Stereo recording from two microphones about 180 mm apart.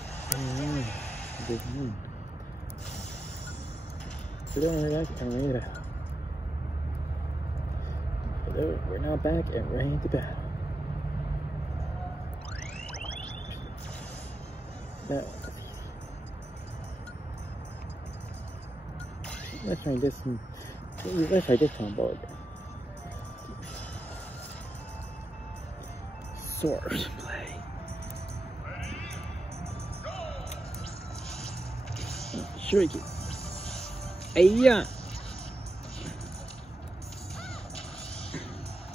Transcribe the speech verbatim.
Ayan, ganyan. Hello mga kamera. Hello, we're now back and ready to battle. That was easy. Let's try this one. Let's try this one board. Swords play. Shuriken. Hey, yeah.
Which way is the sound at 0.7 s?
10° left (ahead or behind).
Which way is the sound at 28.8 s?
5° left (ahead or behind).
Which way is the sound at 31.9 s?
Centre (ahead or behind).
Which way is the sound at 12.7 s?
5° left (ahead or behind).